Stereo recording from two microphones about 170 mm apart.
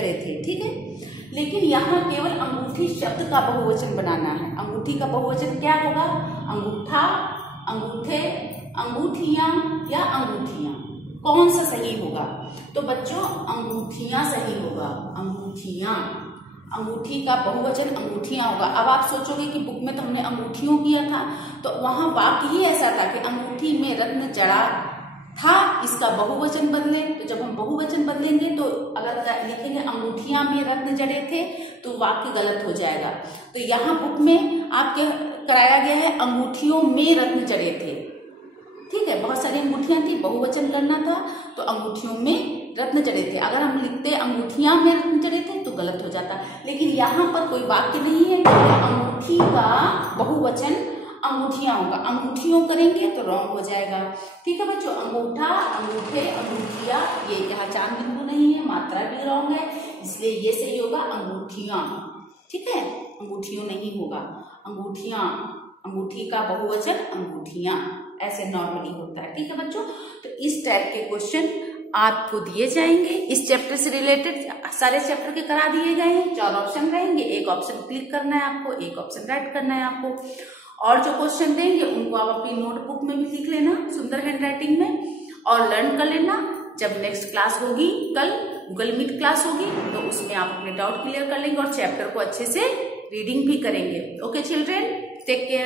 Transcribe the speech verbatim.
थे, ठीक है। लेकिन यहाँ केवल अंगूठी शब्द का बहुवचन बनाना है। अंगूठी का बहुवचन क्या होगा? अंगूठा, अंगूठे, अंगूठियां या अंगूठियां। कौन सा सही होगा? तो बच्चों अंगूठियां सही होगा, अंगूठियां। अंगूठी का बहुवचन अंगूठियां होगा। अब आप सोचोगे कि बुक में तो हमने अंगूठियों किया था, तो वहां वाक्य ही ऐसा था कि अंगूठी में रत्न जड़ा था, इसका बहुवचन बदले। तो जब हम बहुवचन बदलेंगे तो अगर लिखेंगे अंगूठियां में रत्न जड़े थे तो वाक्य गलत हो जाएगा। तो यहाँ बुक में आपके कराया गया है अंगूठियों में रत्न जड़े थे, ठीक है। बहुत सारी अंगूठियां थी, बहुवचन करना था तो अंगूठियों में रत्न जड़े थे। अगर हम लिखते अंगूठियां में रत्न जड़े थे तो गलत हो जाता। लेकिन यहाँ पर कोई वाक्य नहीं है, अंगूठी का बहुवचन अंगूठियां होगा। अंगूठियों करेंगे तो रॉन्ग हो जाएगा, ठीक है बच्चों। अंगूठा, अंगूठे, अंगूठिया, ये यहाँ चांद बिंदु नहीं है, मात्रा भी रॉन्ग है, इसलिए ये सही होगा अंगूठियां, ठीक है। अंगूठियों नहीं होगा, अंगूठियां। अंगूठी का बहुवचन अंगूठियां, ऐसे नॉर्मली होता है, ठीक है बच्चों। तो इस टाइप के क्वेश्चन आपको दिए जाएंगे। इस चैप्टर से रिलेटेड सारे चैप्टर के करा दिए गए हैं। चार ऑप्शन रहेंगे, एक ऑप्शन क्लिक करना है आपको, एक ऑप्शन राइट करना है आपको। और जो क्वेश्चन देंगे उनको आप अपनी नोटबुक में भी लिख लेना सुंदर हैंडराइटिंग में और लर्न कर लेना। जब नेक्स्ट क्लास होगी, कल गूगल मीट क्लास होगी, तो उसमें आप अपने डाउट क्लियर कर लेंगे और चैप्टर को अच्छे से रीडिंग भी करेंगे। Okay children, take care.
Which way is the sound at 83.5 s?
10° right (ahead or behind).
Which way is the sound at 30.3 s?
30° left (ahead or behind).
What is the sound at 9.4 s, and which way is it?
A woman's voice, 20° left (ahead or behind).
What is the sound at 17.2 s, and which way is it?
A woman's voice, 30° left (ahead or behind).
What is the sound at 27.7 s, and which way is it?
A woman's voice, 25° left (ahead or behind).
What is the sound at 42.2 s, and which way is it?
A woman's voice, 25° left (ahead or behind).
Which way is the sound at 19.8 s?
25° left (ahead or behind).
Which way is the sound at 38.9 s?
25° left (ahead or behind).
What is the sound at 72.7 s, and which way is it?
A woman's voice, 5° right (ahead or behind).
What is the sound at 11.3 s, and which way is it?
A woman's voice, 35° left (ahead or behind).